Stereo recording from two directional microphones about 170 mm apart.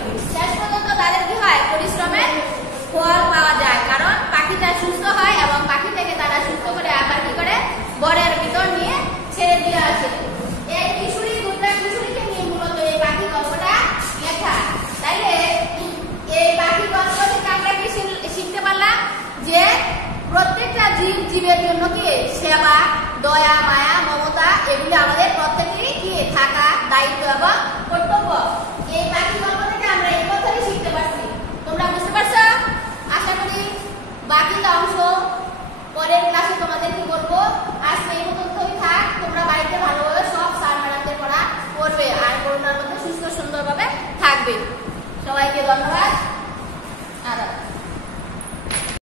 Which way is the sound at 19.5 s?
20° right (ahead or behind).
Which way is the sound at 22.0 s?
15° right (ahead or behind).